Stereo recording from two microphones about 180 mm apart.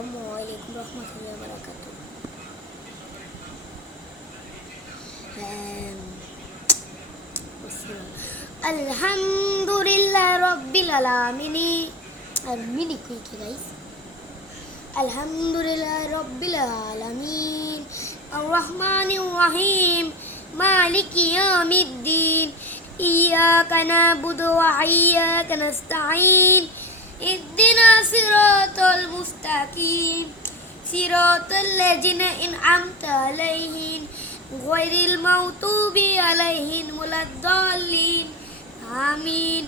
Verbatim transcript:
Assalamualaikum warahmatullahi wabarakatuh. Alhamdulillah Rabbil Alamin. Armini quick guys. Alhamdulillah Rabbil Alamin. Ar-Rahmanir Rahim. Maliki Yawmiddin. Iyyaka na'budu wa iyyaka nasta'in. Ihdina siratal mustaqim. Siratal ladzina an'amta 'alaihim ghairil maghdubi 'alaihim waladdallin. Amin.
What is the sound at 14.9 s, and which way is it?
A child's voice, 10° left (ahead or behind).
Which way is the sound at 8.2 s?
10° left (ahead or behind).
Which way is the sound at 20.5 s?
10° left (ahead or behind).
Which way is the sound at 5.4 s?
5° left (ahead or behind).